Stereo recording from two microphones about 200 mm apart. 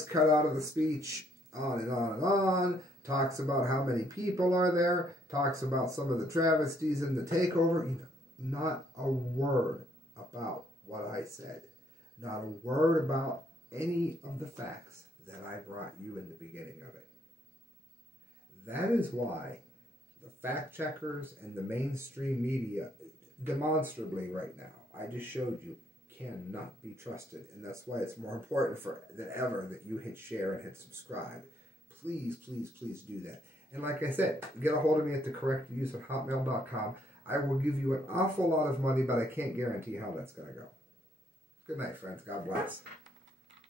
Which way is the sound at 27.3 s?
10° right (ahead or behind).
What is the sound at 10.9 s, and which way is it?
Speech, 15° right (ahead or behind).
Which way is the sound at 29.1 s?
15° right (ahead or behind).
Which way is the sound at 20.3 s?
10° right (ahead or behind).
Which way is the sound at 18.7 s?
10° right (ahead or behind).